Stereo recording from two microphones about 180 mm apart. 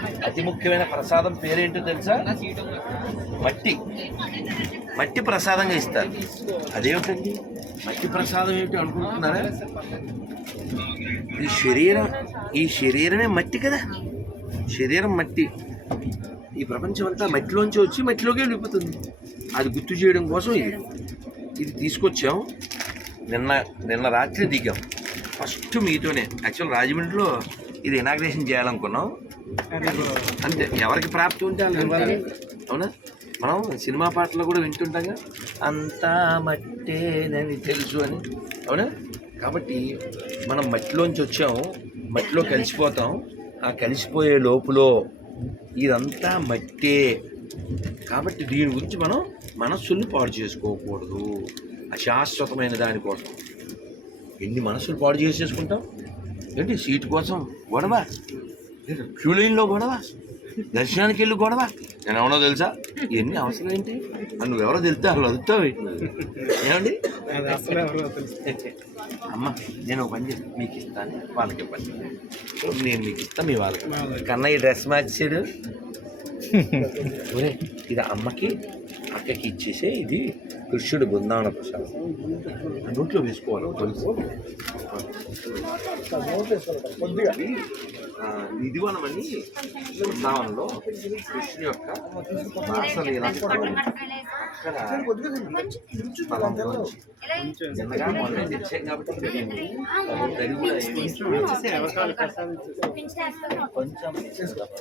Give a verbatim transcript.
అతి ముఖ్యమైన ప్రసాదం పేరేంటో తెలుసా? మట్టి మట్టి ప్రసాదంగా ఇస్తారు. అదేమిటండి మట్టి ప్రసాదం ఏమిటి అనుకుంటున్నారా? ఈ శరీరం ఈ శరీరమే మట్టి కదా, శరీరం మట్టి. ఈ ప్రపంచం అంతా మట్టిలోంచి వచ్చి మట్టిలోకి వెళ్ళిపోతుంది. అది గుర్తు చేయడం కోసం ఇది ఇది తీసుకొచ్చాం. నిన్న నిన్న రాత్రి దిగాం ఫస్ట్ మీతోనే. యాక్చువల్ రాజమండ్రిలో ఇది ఇనాగ్రేషన్ చేయాలనుకున్నాం, అంతే. ఎవరికి ప్రాప్తి ఉంటే వాళ్ళు ఇవ్వాలి, అవునా? మనం సినిమా పాటలు కూడా వింటుంటాగా, అంతా మట్టేనని తెలుసు అని, అవునా? కాబట్టి మనం మట్టిలోంచి వచ్చాము, మట్టిలో కలిసిపోతాం. ఆ కలిసిపోయే లోపులో ఇదంతా మట్టే. కాబట్టి దీని గురించి మనం మనస్సుల్ని పాడు చేసుకోకూడదు, అశాశ్వతమైన దానికోసం. ఎన్ని మనస్సులు పాడు చేసేసుకుంటాం ఏంటి? సీటు కోసం గొడవ, క్యూ లైన్లో గొడవ, దర్శనానికి వెళ్ళి గొడవ. నేను ఎవరో తెలుసా? ఇవన్నీ అవసరం ఏంటి? నువ్వు ఎవరో తెలితే అసలు అదుతావు ఏమండి? అమ్మ నేను ఒక పని చేసి మీకు ఇస్తాను, వాళ్ళకి ఇవ్వండి. నేను మీకు ఇస్తాను, మీ వాళ్ళకి. కన్నయ్య డ్రెస్ మార్చాడు. ఒరే ఇది అమ్మకి అక్కకి ఇచ్చేసే, ఇది కృష్ణుడి బృందావన ప్రసాదం, నోట్లో వేసుకోవాలి. నిధివనం అని బృందావనంలో కృష్ణుని యొక్క వారసలీల చిన్నగా మొన్న తెచ్చాం కాబట్టి కొంచెం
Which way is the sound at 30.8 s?
5° left (ahead or behind).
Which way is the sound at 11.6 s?
25° right (ahead or behind).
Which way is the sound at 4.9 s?
Centre (ahead or behind).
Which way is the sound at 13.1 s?
Centre (ahead or behind).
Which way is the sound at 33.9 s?
20° right (ahead or behind).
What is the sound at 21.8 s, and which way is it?
Speech, 10° left (ahead or behind).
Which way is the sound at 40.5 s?
40° right (ahead or behind).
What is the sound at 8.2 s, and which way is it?
Speech, 30° left (ahead or behind).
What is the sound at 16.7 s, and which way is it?
Speech, 10° left (ahead or behind).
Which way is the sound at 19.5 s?
10° left (ahead or behind).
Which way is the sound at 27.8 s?
10° right (ahead or behind).